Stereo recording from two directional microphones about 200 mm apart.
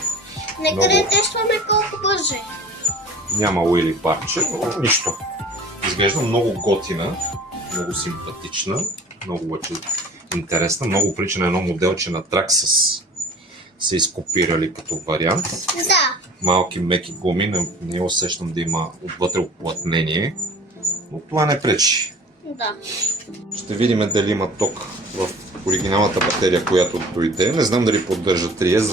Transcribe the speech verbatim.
Нека да тестваме колко бърже. Няма уили парче, но нищо. Изглежда много готина, много симпатична, много интересна, много прилича на едно моделче на Traxxas се изкопирали като вариант. Да. Малки меки гуми, не, не усещам да има отвътре оплътнение, но това не пречи. Да. Ще видим дали има ток в оригиналната батерия, която дойде. Не знам дали поддържа три ес,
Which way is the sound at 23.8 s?
25° right (ahead or behind).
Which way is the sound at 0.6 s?
60° left (ahead or behind).